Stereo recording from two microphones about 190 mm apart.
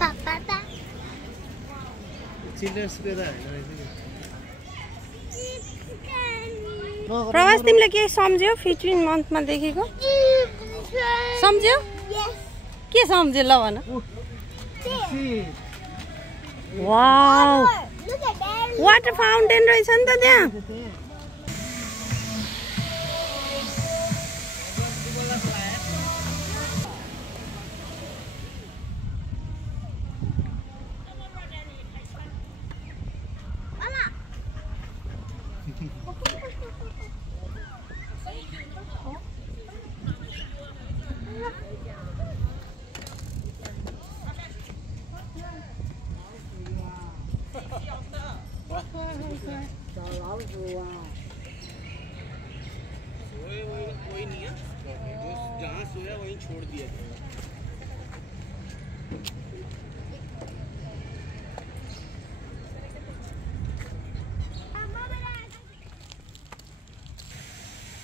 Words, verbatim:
पापा था children's day रा हैन प्रवास तिमीले के सम्झ्यौ फिफ्टीन मन्थ मा देखेको सम्झ्यौ के सम्झ्यौ ल भन वाउ वाटर फाउन्टेन रहेछ नि त त्यहाँ कोई नहीं है जहाँ सोया वहीं छोड़ दिया गया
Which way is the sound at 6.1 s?
45° right (ahead or behind).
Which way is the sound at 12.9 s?
10° right (ahead or behind).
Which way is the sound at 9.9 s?
20° left (ahead or behind).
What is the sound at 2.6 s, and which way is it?
Speech, 65° left (ahead or behind).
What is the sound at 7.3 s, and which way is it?
Speech, 5° left (ahead or behind).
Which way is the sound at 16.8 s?
10° left (ahead or behind).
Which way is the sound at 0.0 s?
15° left (ahead or behind).